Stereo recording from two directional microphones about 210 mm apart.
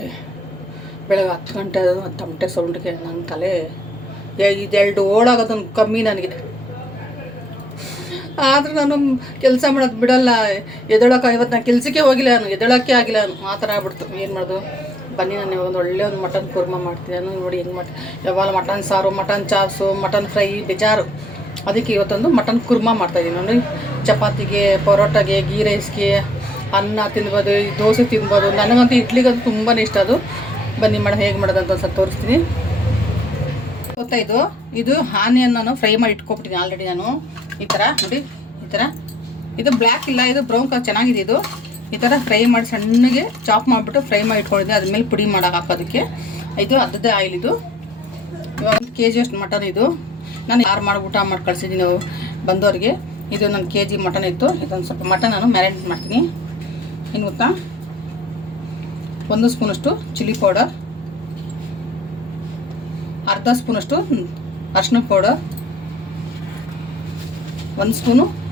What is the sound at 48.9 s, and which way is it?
Speech, 50° left (ahead or behind).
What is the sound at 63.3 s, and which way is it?
Speech, 50° left (ahead or behind).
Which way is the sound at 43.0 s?
45° left (ahead or behind).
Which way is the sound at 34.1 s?
40° left (ahead or behind).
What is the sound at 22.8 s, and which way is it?
A woman's voice, 5° left (ahead or behind).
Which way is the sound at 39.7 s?
45° left (ahead or behind).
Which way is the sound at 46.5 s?
40° left (ahead or behind).